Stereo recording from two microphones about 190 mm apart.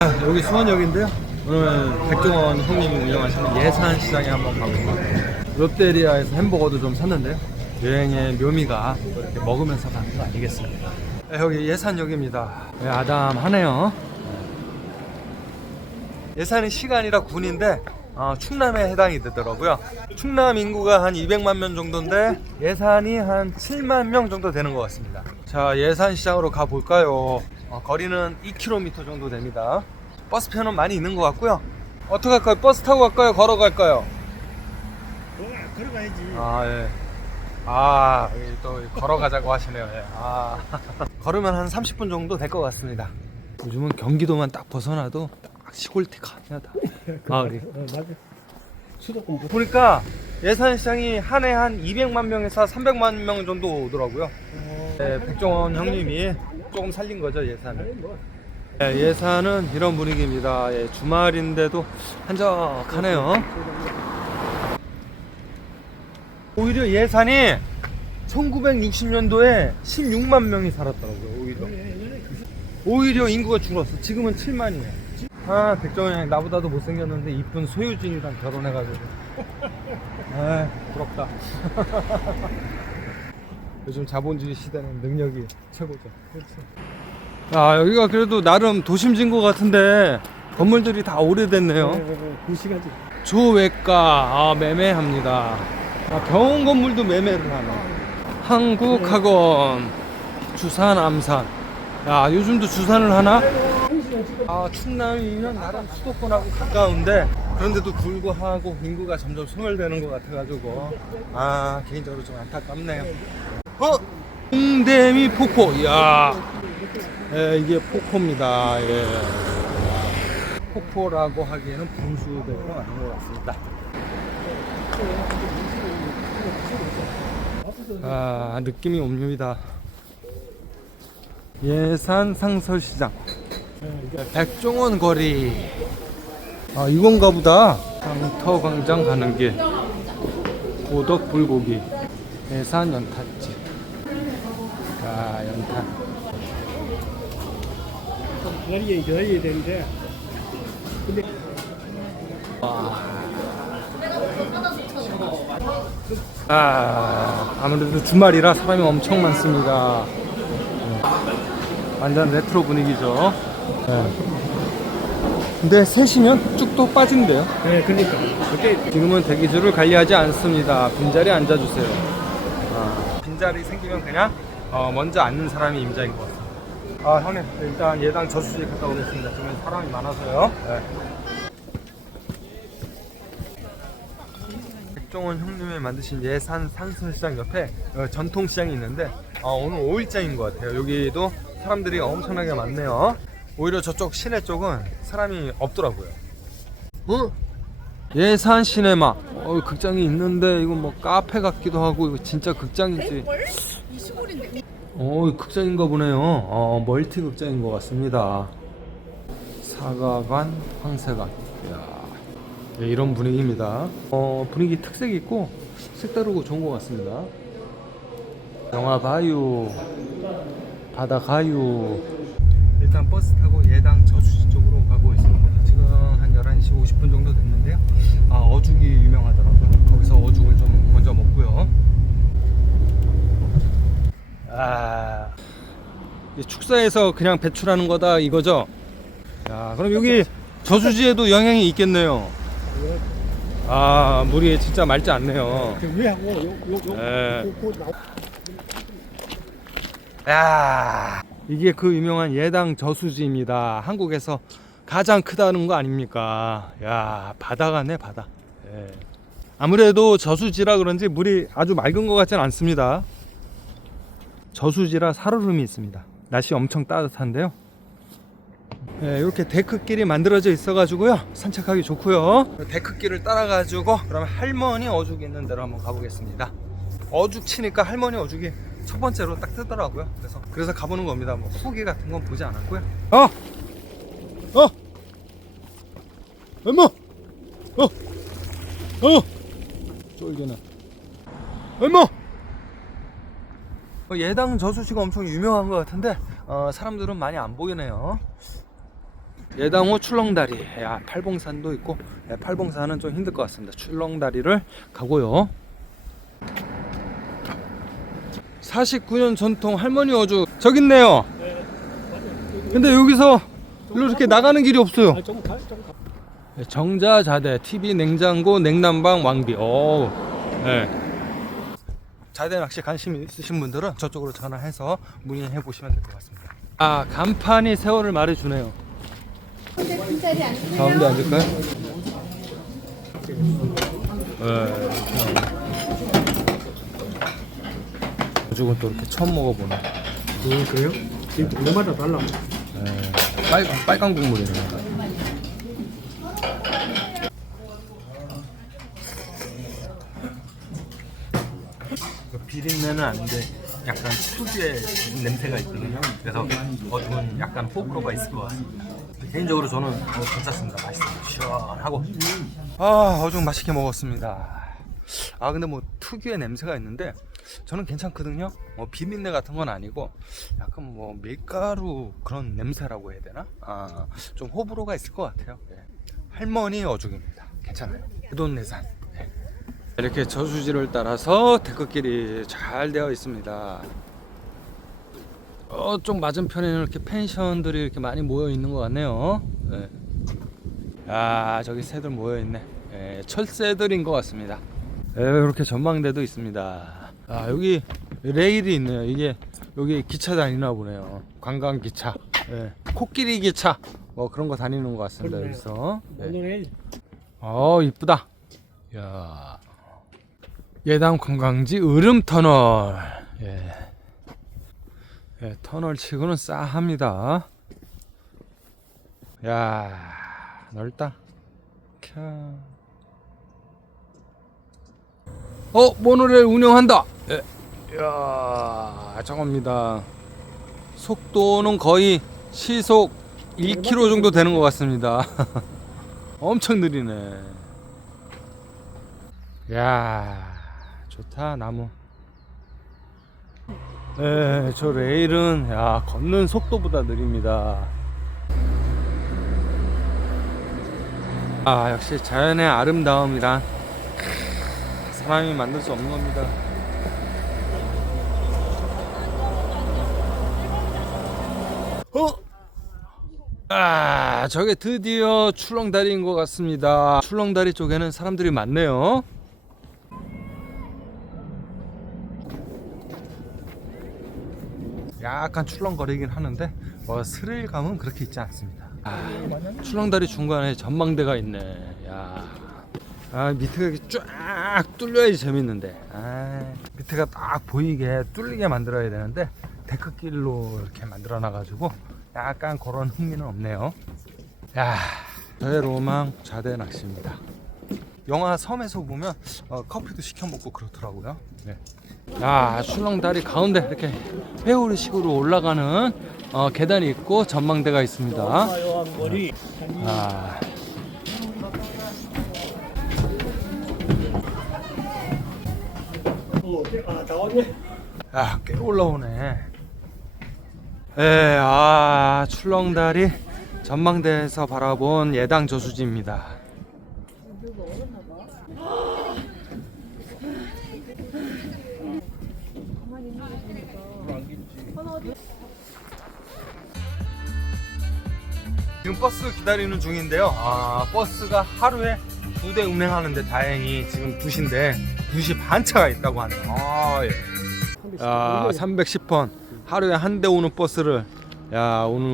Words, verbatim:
여기 수원역인데요. 오늘 백종원 형님이 운영하시는 예산시장에 한번 가보겠습니다. 롯데리아에서 햄버거도 좀 샀는데요. 여행의 묘미가 이렇게 먹으면서 가는 거 아니겠습니까? 네, 여기 예산역입니다. 네, 아담하네요. 예산이 시간이라 군인데 어, 충남에 해당이 되더라고요. 충남 인구가 한 이백만 명 정도인데 예산이 한 칠만 명 정도 되는 것 같습니다. 자, 예산시장으로 가볼까요? 어, 거리는 이 킬로미터 정도 됩니다. 버스편은 많이 있는 것 같고요. 어떻게 할까요? 버스 타고 갈까요? 걸어갈까요? 걸어가야지. 아, 예. 아, 또 걸어가자고 하시네요. 예. 아, 걸으면 한 삼십 분 정도 될 것 같습니다. 요즘은 경기도만 딱 벗어나도 딱 시골티가 하다. 마을이. 어, 맞아. 수도권 보니까 예산시장이 한 해 한 이백만 명에서 삼백만 명 정도 오더라고요. 어... 네, 백종원 형님이 조금 살린 거죠, 예산을. 네, 예산은 이런 분위기입니다. 예, 주말인데도 한적하네요. 오히려 예산이 천구백육십 년도에 십육만 명이 살았더라고요. 오히려 오히려 인구가 줄었어. 지금은 칠만이에요. 아, 백종원 형 나보다도 못생겼는데 이쁜 소유진이랑 결혼해가지고 아, 부럽다. 요즘 자본주의 시대는 능력이 최고죠. 그렇죠. 아, 여기가 그래도 나름 도심진 것 같은데 건물들이 다 오래됐네요. 구시가지. 조외가 아, 매매합니다. 아, 병원 건물도 매매를 하네. 한국학원, 주산, 암산. 야, 요즘도 주산을 하나? 아, 충남이면 나름 수도권하고 가까운데 그런데도 불구하고 인구가 점점 소멸되는 것 같아가지고 아, 개인적으로 좀 안타깝네요. 어? 동대미 폭포. 이야, 예, 이게 폭포입니다. 예. 폭포라고 하기에는 분수대가 아닌 것 같습니다. 아, 느낌이 옵니다. 예산 상설시장. 백종원 거리. 아, 이건가 보다. 강터광장 가는 길. 고덕 불고기. 예산 연탄집. 아, 연탄. 기다려야 기다려야 되는데. 근데. 와. 아, 아무래도 주말이라 사람이 엄청 많습니다. 네. 완전 레트로 분위기죠. 네. 근데 셋이면 쭉도 빠진대요. 네, 그러니까. 그게 지금은 대기줄을 관리하지 않습니다. 빈자리에 앉아주세요. 아, 빈자리 생기면 그냥 어, 먼저 앉는 사람이 임자인 것 같습니다. 아, 형님, 일단 예당 저수지 갔다 오겠습니다. 지금 사람이 많아서요. 네. 백종원 형님이 만드신 예산 상설시장 옆에 어, 전통시장이 있는데 어, 오늘 오일장인 것 같아요. 여기도 사람들이 엄청나게 많네요. 오히려 저쪽 시내 쪽은 사람이 없더라고요. 어? 예산 시네마. 어, 극장이 있는데 이거 뭐 카페 같기도 하고 이거 진짜 극장인지. 어, 극장인가 보네요. 어, 멀티 극장인 것 같습니다. 사가관, 황새관. 이야. 네, 이런 분위기입니다. 어, 분위기 특색이 있고 색다르고 좋은 것 같습니다. 영화 봐요, 바다 가요. 일단 버스 타고 예당 저수지 쪽으로 가고 있습니다. 지금 한 열한 시 오십 분 정도 됐는데요. 아, 어죽이 유명하더라고요. 거기서 어죽을 좀 먼저 먹고요. 아, 축사에서 그냥 배출하는 거다 이거죠? 야, 그럼 여기 저수지에도 영향이 있겠네요. 아, 물이 진짜 맑지 않네요. 야, 이게 그 유명한 예당 저수지입니다. 한국에서 가장 크다는 거 아닙니까? 야, 바다가네, 바다. 예. 아무래도 저수지라 그런지 물이 아주 맑은 것 같지는 않습니다. 저수지라 살얼음이 있습니다. 날씨 엄청 따뜻한데요. 네, 이렇게 데크길이 만들어져 있어가지고요, 산책하기 좋고요. 데크길을 따라가지고 그러면 할머니 어죽이 있는 데로 한번 가보겠습니다. 어죽 치니까 할머니 어죽이 첫 번째로 딱 뜨더라고요. 그래서 그래서 가보는 겁니다. 뭐 후기 같은 건 보지 않았고요. 어, 어, 엄마! 어! 어! 쫄개나. 엄마! 예당 저수지가 엄청 유명한 것 같은데 어, 사람들은 많이 안 보이네요. 예당호 출렁다리, 야, 팔봉산도 있고, 야, 팔봉산은 좀 힘들 것 같습니다. 출렁다리를 가고요. 사십구 년 전통 할머니 어주 저기 있네요. 네, 근데 여기서 일로 이렇게 나가는 길이 없어요. 아, 좀 가, 좀 가. 정자자대, 티비, 냉장고, 냉난방, 왕비. 오, 네. 자대 낚시 관심 있으신 분들은 저쪽으로 전화해서 문의해 보시면 될 것 같습니다. 아, 간판이 세월을 말해주네요. 가운데 앉을까요? 네. 가죽은 또 이렇게 처음 먹어보네. 음, 그래요? 지금 동네마다 달라. 네. 빨, 빨간 국물이네. 비린내는 안 돼. 약간 특유의 냄새가 있거든요. 그래서 어두운 약간 호불호가 있을 것 같습니다. 개인적으로 저는 어, 괜찮습니다. 맛있습니다. 시원하고. 아, 어죽 맛있게 먹었습니다. 아, 근데 뭐 특유의 냄새가 있는데 저는 괜찮거든요. 뭐 비린내 같은 건 아니고 약간 뭐 밀가루 그런 냄새라고 해야 되나? 아, 좀 호불호가 있을 것 같아요. 네. 할머니 어죽입니다. 괜찮아요. 해돈내산. 네. 이렇게 저수지를 따라서 데크길이 잘 되어 있습니다. 저쪽 맞은편에는 이렇게 펜션들이 이렇게 많이 모여 있는 것 같네요. 네. 아, 저기 새들 모여 있네. 네, 철새들인 것 같습니다. 네, 이렇게 전망대도 있습니다. 아, 여기 레일이 있네요. 이게 여기 기차 다니나 보네요. 관광 기차, 네. 코끼리 기차, 뭐 그런 거 다니는 것 같습니다. 여기서. 네. 어, 이쁘다. 야. 예당 관광지 으름터널. 예. 예, 터널 치고는 싸합니다. 야, 넓다. 캬. 어, 모노레일 운영한다. 예. 야, 저겁니다. 속도는 거의 시속 일 킬로미터 정도 되는 것 같습니다. 엄청 느리네. 야, 좋다. 나무. 네, 저 레일은 야, 걷는 속도보다 느립니다. 아, 역시 자연의 아름다움이란 사람이 만들 수 없는 겁니다. 어? 아, 저게 드디어 출렁다리인 것 같습니다. 출렁다리 쪽에는 사람들이 많네요. 약간 출렁거리긴 하는데 뭐 스릴감은 그렇게 있지 않습니다. 아, 출렁다리 중간에 전망대가 있네. 야, 아, 밑에가 이렇게 쫙 뚫려야지 재밌는데. 아, 밑에가 딱 보이게 뚫리게 만들어야 되는데 데크길로 이렇게 만들어 놔가지고 약간 그런 흥미는 없네요. 야, 저의 로망 자대 낚시입니다. 영화 섬에서 보면 어, 커피도 시켜 먹고 그렇더라고요. 네. 야, 출렁다리 가운데 이렇게 회오리식으로 올라가는 어, 계단이 있고 전망대가 있습니다. 아. 야, 꽤 올라오네. 예, 아, 출렁다리 전망대에서 바라본 예당 저수지입니다. 지금 버스 기다리는 중인데요. 아, 버스가 하루에 두 대 운행하는데 다행히 지금 두 시인데 두 시 반 차가 있다고 하네요. 아, 예. 야, 삼백십 번 하루에 한 대 오는 버스를 야, 오늘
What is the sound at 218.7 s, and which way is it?
Speech, 10° left (ahead or behind).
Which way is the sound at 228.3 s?
5° left (ahead or behind).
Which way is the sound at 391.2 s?
Centre (ahead or behind).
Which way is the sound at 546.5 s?
60° left (ahead or behind).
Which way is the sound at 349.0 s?
5° left (ahead or behind).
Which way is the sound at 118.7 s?
35° right (ahead or behind).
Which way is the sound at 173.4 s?
Centre (ahead or behind).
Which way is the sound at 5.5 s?
10° right (ahead or behind).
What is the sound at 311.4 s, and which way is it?
Vehicle, 50° left (ahead or behind).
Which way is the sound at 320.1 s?
25° left (ahead or behind).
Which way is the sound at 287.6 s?
20° left (ahead or behind).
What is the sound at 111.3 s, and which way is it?
Speech, centre (ahead or behind).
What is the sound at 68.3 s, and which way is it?
Speech, 20° right (ahead or behind).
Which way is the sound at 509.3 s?
40° left (ahead or behind).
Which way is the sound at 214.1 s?
10° left (ahead or behind).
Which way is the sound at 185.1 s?
Centre (ahead or behind).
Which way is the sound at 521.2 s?
Centre (ahead or behind).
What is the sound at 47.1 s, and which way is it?
Speech, 55° left (ahead or behind).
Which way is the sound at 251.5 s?
10° left (ahead or behind).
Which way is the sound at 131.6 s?
10° left (ahead or behind).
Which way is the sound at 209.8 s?
10° right (ahead or behind).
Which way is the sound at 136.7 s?
20° left (ahead or behind).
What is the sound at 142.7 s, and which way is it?
A man's voice, 5° left (ahead or behind).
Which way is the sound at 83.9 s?
5° right (ahead or behind).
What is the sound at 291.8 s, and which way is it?
Speech, 5° right (ahead or behind).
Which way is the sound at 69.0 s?
20° right (ahead or behind).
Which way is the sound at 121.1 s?
5° right (ahead or behind).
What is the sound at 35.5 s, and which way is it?
Vehicle, 50° left (ahead or behind).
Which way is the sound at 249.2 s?
30° left (ahead or behind).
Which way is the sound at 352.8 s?
5° left (ahead or behind).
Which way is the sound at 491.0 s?
5° right (ahead or behind).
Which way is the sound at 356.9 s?
5° left (ahead or behind).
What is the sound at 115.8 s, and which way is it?
Speech, centre (ahead or behind).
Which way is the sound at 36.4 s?
5° right (ahead or behind).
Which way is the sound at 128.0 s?
5° right (ahead or behind).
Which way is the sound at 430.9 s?
Centre (ahead or behind).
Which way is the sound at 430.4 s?
15° left (ahead or behind).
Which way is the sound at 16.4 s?
Centre (ahead or behind).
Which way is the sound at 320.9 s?
55° left (ahead or behind).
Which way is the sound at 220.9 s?
15° left (ahead or behind).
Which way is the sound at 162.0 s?
10° left (ahead or behind).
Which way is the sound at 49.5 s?
5° left (ahead or behind).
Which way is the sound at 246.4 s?
30° left (ahead or behind).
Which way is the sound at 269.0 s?
5° right (ahead or behind).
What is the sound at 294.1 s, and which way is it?
Speech, 10° left (ahead or behind).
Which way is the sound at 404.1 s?
15° right (ahead or behind).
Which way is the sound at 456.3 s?
55° right (ahead or behind).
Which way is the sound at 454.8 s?
55° right (ahead or behind).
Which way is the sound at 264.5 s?
5° left (ahead or behind).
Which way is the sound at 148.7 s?
40° left (ahead or behind).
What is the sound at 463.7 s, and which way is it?
Speech, centre (ahead or behind).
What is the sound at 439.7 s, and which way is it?
Speech, centre (ahead or behind).